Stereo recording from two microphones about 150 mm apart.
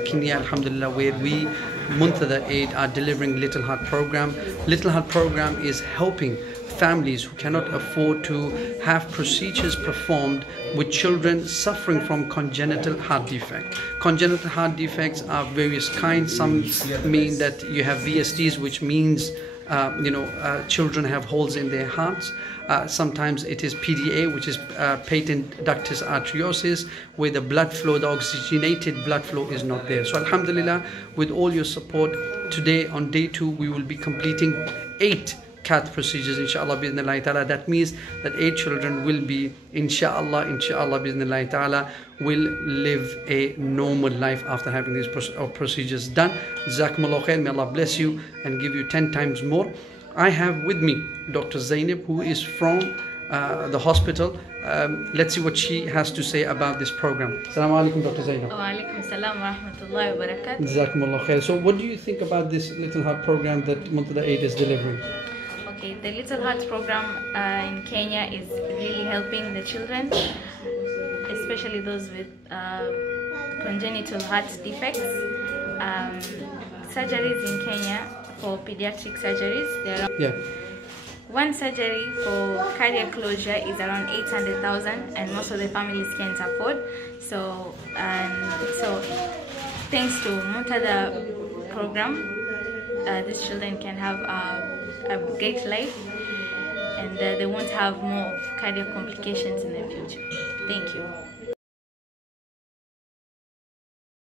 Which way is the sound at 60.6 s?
40° right (ahead or behind).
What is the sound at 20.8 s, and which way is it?
Speech, centre (ahead or behind).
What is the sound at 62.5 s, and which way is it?
Speech, 45° right (ahead or behind).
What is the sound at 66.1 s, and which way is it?
A woman's voice, 15° left (ahead or behind).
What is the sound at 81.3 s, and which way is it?
A woman's voice, 15° left (ahead or behind).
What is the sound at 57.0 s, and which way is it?
Speech, 15° right (ahead or behind).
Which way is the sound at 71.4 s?
10° left (ahead or behind).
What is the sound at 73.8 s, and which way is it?
A woman's voice, 20° left (ahead or behind).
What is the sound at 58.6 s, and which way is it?
A woman's voice, 10° left (ahead or behind).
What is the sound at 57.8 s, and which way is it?
Speech, 30° right (ahead or behind).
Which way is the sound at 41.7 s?
Centre (ahead or behind).